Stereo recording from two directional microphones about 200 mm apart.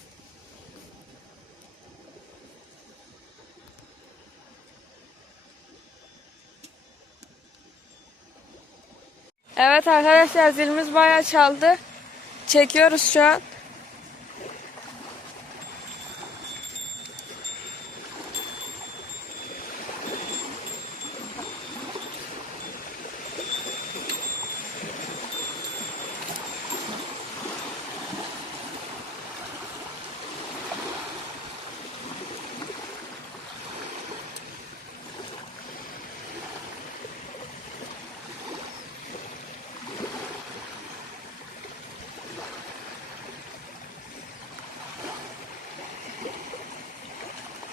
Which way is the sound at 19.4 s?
45° left (ahead or behind).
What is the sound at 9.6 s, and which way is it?
Speech, 5° right (ahead or behind).